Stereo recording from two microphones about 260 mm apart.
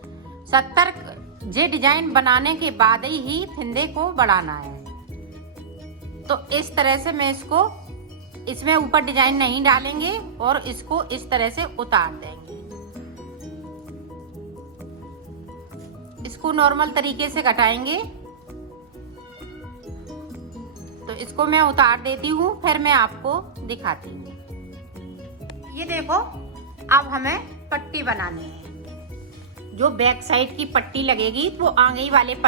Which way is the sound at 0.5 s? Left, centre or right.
Centre.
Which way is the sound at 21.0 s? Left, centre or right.
Centre.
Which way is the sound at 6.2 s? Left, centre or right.
Centre.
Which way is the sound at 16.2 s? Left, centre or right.
Centre.